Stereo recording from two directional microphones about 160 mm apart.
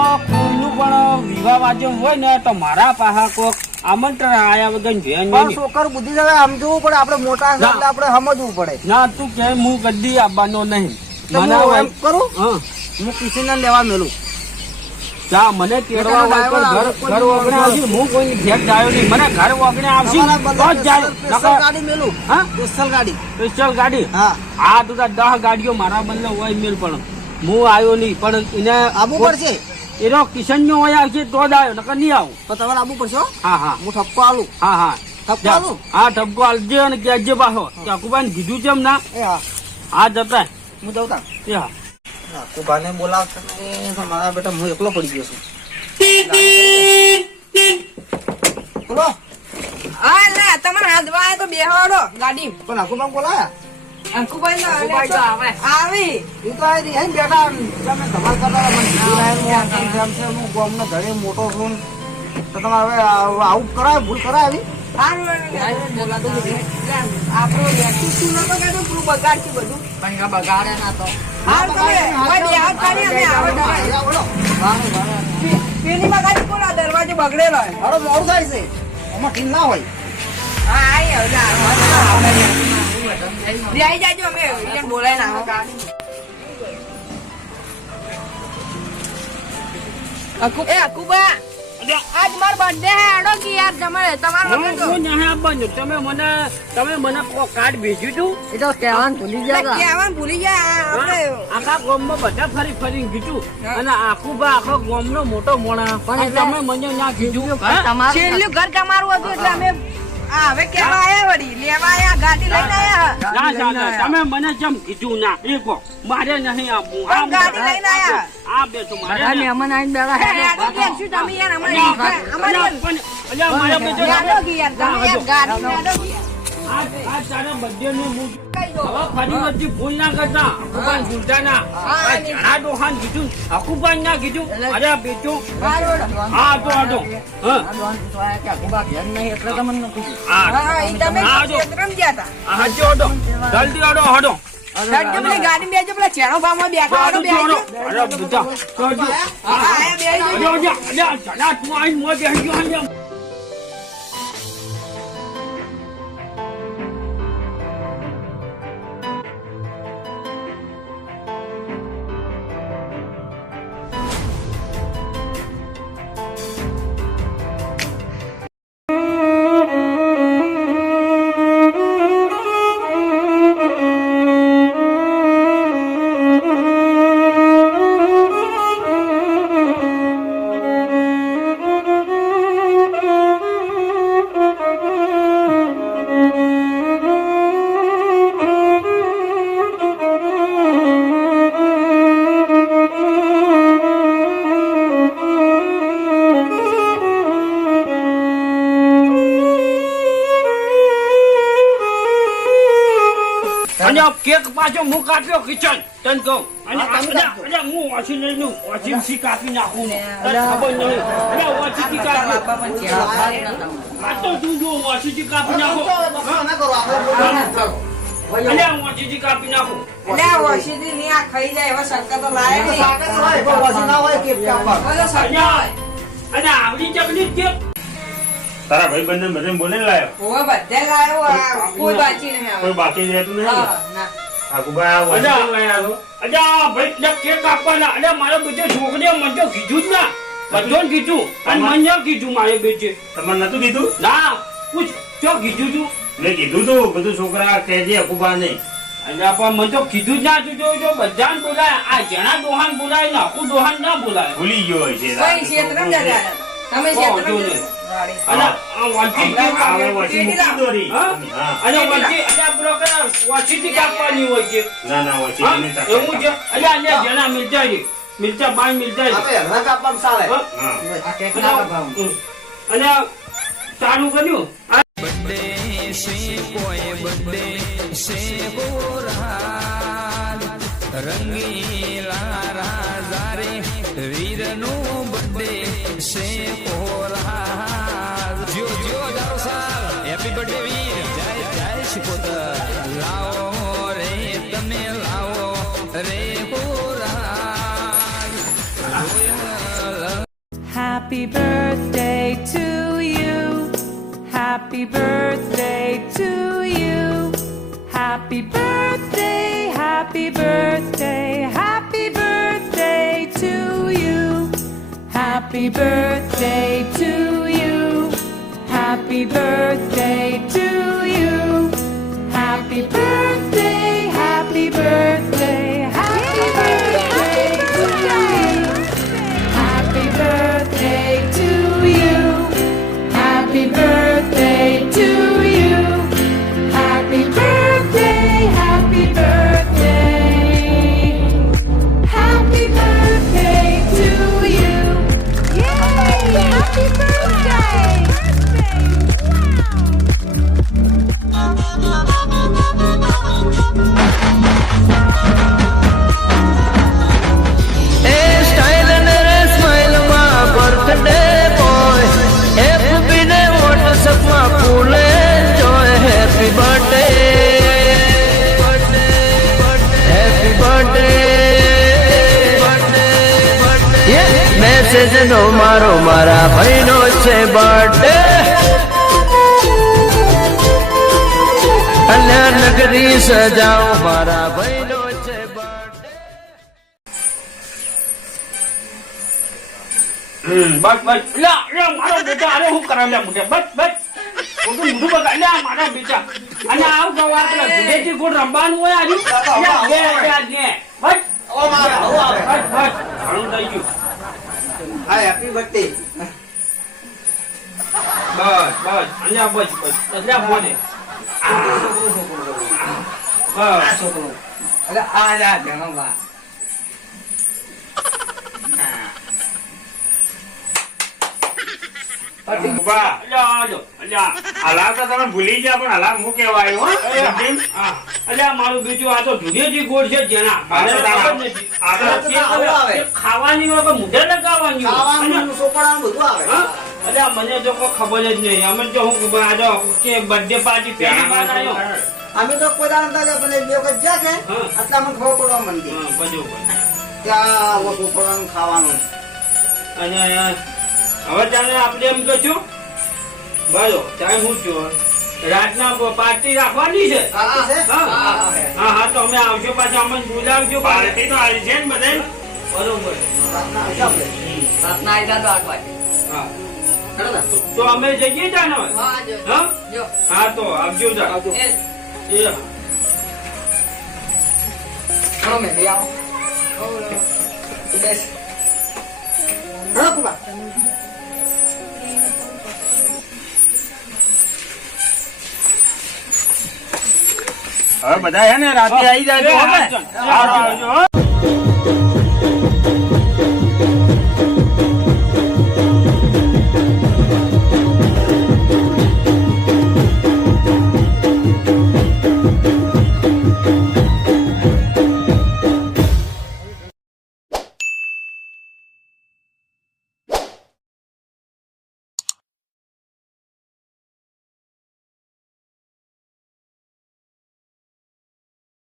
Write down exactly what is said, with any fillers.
કોઈનું પણ વિવાહ વાજમ હોય ને તો મારા પાહા કોક આમંત્રણ આયા વગર છોકર બુદ્ધિ સમજવું પડે. આપડે મોટા આપડે સમજવું પડે. ના તું કે હું કદી આવવાનો નહીં. મને એમ કરું હું કિશન લેવા મેલું જા. મને તેડવા હોય તો ઘર ઘર વગણે આવશે. હું કોઈ ઘેર જાયો નહીં. મને ઘર વગણે આવશે તો જ જાય. ગાડી મેલું. હા સ્પેશિયલ ગાડી. સ્પેશિયલ ગાડી. હા આ તો દસ ગાડીઓ મારા બદલે હોય મેલ. પણ હું આવ્યો નહીં. પણ એને આબુ પડશે. એનો કિશન નો હોય આવશે તો જ આવ્યો નકર નહીં આવું. તો તમારે આબુ પડશે. હા હા હું ઠપકો આલું. હા હા ઠપકો આલું. હા ઠપકો આલજે અને કહેજે પાછો કાકુભાઈ કીધું છે એમ ના. હા જતા હું જવતા. એ હા કાકુભાઈને બોલાવતા મારા બેટા હું એકલો પડી ગયો છું. બોલો. હા ના તમારે હાથવા આવે તો બેહવાડો ગાડી. પણ કાકુભાઈ બોલાયા. અંકુભાઈ આવે આવી એ તો આવી અહીં બેઠા તમે ધમાલ કરતા હું ગામનો ઘરે મોટો છું તો તમારે હવે આવું કરાય ભૂલ કરાય આવી. દરવાજો બગડેલો મોડું થાય છે એમાં ટીમ ના હોય. જાજો અમે બોલાય ના એ અકુબા આજ માર બર્થડે હે આડો કે યાર તમારે તમારો હું નહી આવવાનું. તમે મને તમે મને કાર્ડ ભેજ્યું તું એ તો કહેવાનું ભૂલી ગયા. કહેવાનું ભૂલી ગયા. આપણે આખા ગામમાં બધા ફરી ફરી કીધું અને આખુબા આખો ગામનો મોટો મોણા પણ તમે મને ના કીધું. છેલ્લું ઘર તમારું હતું એટલે અમે હવે કેવા આયા વળી લેવા આયા ગાડી લઈને આયા. ના સાલા તમે મને કેમ કીધું ના એ કો મારે નહીં આપવું. આ ગાડી લઈને આયા. આ બે તો મારે મહેમાન આઈને બેઠા હે. આ તો કેમ છું તમે યાર અમારે અમારે પણ અલ્યા મારે બેટો યાદો કે યાર તમે યાર ગાડી યાદો કે આ આ તારા બર્થડે નું હું હવે ફરી વચ્ચે ભૂલ ના કરતા. અકુબાન ભૂલતા ના. આ જણા દોહાન કીધું અકુબાન ના કીધું. અરે બેટો હા તો આડો હા અકુબા ઘેર નહીં એટલે તમને કીધું. હા ઈ તમે ક્ષેત્રમ ગયા હતા. હા જો આડો જલ્દી આડો હાડો ગાડી બેજો પેલા ચેણો ભામાં બેઠા આડો બેજો. અરે બેટા હા આ બેજો અલ્યા જણા તું આઈ મો બેહી ગયો. કેક પાછો હું કાપ્યો કિચન તન કહું અને અલ્યા હું વાસી લઈને વાસી સી કાપી નાખું ખબર નહીં. અલ્યા વાસી થી કાપી આ તો તું જો વાસી થી કાપી નાખો ના કરો આપણે અલ્યા વાસી થી કાપી નાખો. અલ્યા વાસી થી ની આ ખાઈ જાય એવા સરકા તો લાય નહીં. સાકર હોય વાસી ના હોય કેક કાપવા ઓલો સરકા હોય અને આવડી ચકલી કેક તારા ભાઈ બંને બધે બોલે લાયો. ઓય બધે લાયો. કોઈ બાકી નહીં આવે. કોઈ બાકી રહેતું નહીં. ના આકુબા વજન લઈ આવ્યો. અજા ભાઈ જે કેક કાપવાના અને મારો બેટો છોકરીએ મને કીધું જ ના. બધોન કીધું અને મને કીધું મારે બેટે. તમને નતું કીધું? ના પૂછ ક્યાં કીધું તું? મેં કીધું તું બધું છોકરા કહેજે અકુબા નહીં. અલ્યા પણ મને તો કીધું જ ના. તું જો બધાને બોલાય આ જણા દોહાન બોલાય ને આખું દોહાન ના બોલાય. ભૂલી ગયો હોય છે. કોઈ ક્ષેત્રમ જતા તમે ક્ષેત્રમ અને વાંચી આવે વાંચી દોરી. અને વાંચી અલ્યા બ્રોકર વાંચી થી કાપવાની હોય છે. ના ના વાંચી ની કાપ એવું છે. અલ્યા અલ્યા જણા મિલતા છે મિલતા બાય મિલતા છે. આપણે હમણાં કાપવામાં સાલે. હા આ કેક ના કાપવા અને ચાલુ કર્યું બર્થડે સી કોઈ બર્થડે शेखोराल रंगीला राजा रे वीर नो बर्थडे शेखोराल जो जो हजारों साल हैप्पी बर्थडे वीर जय जय शिकोतर लाओ रे तमे लाओ रे होराल Happy birthday to you Happy birthday to you Happy birthday, happy birthday, happy birthday to you. Happy birthday to you. Happy birthday to you. Happy birthday, happy birthday, happy birthday to you. Happy birthday to you. Happy birthday to you. Happy birthday, happy birthday, happy birthday to you. Yay! Happy birthday! Hey, style and smile, my birthday boy. Happy day, WhatsApp, my cool enjoy. Happy birthday. Message નો મારો મારા ભાઈનો છે birthday અલ્યા નગરી સજાઓ મારા ભાઈનો છે birthday હમ બસ બસ લા લા મારો બેટા અરે હું કરાવ્યા મુજે બસ બસ મોટું મોટું બગાડ્યા મારા બેટા અને આવ ગવાર પેલા ગુડેજી ગુડ રંબાનું હોય આજુ લે લે લે બસ ઓ મારા ઓ બસ બસ ઘણું થઈ ગયું Hi, happy birthday. Bas, bas, anya bas, bas. Anya boleh. Bas, sokolo. Ada ada jangan bah. Pati bah. Anya aja, anya. Alah તો તમે ભૂલી ગયા પણ alah હું કહેવાય હો. હા. અલ્યા મારું બીજું આ તો જુદેજી ગોળ છે જેના આ તો આવે ખાવાની હોય કે મુઢે લગાવવાની હોય ખાવાનું સોપડાનું બધું આવે અલ્યા મને તો કોઈ ખબર જ નહીં અમે જો હું આજો કે બર્થડે પાર્ટી પેલી બનાયો અમે તો કોઈ દાન હતા પણ બે વખત જા છે આટલા મને ખબર પડવા માંડી હા બધું ત્યાં વો સોપડાનું ખાવાનું અને હવે ચાલે આપણે એમ કહેશું ભાઈઓ ટાઈમ હું જો રાતના પાર્ટી રાખવાની છે હા હા હા તો અમે આવજો પાછા અમને બોલાવજો પાર્ટી તો આવી છે ને બધાય બરોબર રાતના આવ્યા તો આઠ વાગે હા તો અમે જઈએ જા ને હા જો હા તો આવજો જા એ ચલો મે આવો ઓલો બેસ હા કુબા હવે બધા હે ને રાતે આવી જાય તો આવજો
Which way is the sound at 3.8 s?
35° right (ahead or behind).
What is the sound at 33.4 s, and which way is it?
A man's voice, 10° right (ahead or behind).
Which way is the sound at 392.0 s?
Centre (ahead or behind).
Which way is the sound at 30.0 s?
15° right (ahead or behind).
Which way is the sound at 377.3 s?
Centre (ahead or behind).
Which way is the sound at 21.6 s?
35° right (ahead or behind).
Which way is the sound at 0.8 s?
25° right (ahead or behind).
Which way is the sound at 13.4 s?
Centre (ahead or behind).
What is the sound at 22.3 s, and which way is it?
Speech, 20° right (ahead or behind).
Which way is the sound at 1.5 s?
30° right (ahead or behind).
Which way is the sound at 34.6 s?
10° right (ahead or behind).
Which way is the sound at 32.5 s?
30° right (ahead or behind).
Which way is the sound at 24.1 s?
25° right (ahead or behind).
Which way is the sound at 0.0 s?
Centre (ahead or behind).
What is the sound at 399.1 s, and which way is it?
A man's voice, centre (ahead or behind).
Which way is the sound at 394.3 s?
Centre (ahead or behind).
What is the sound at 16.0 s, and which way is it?
Speech, 10° right (ahead or behind).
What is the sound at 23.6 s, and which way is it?
A man's voice, 15° right (ahead or behind).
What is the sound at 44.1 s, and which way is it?
Speech, 20° right (ahead or behind).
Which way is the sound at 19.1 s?
10° right (ahead or behind).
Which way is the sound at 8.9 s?
25° right (ahead or behind).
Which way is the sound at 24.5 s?
5° right (ahead or behind).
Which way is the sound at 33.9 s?
25° right (ahead or behind).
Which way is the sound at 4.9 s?
15° right (ahead or behind).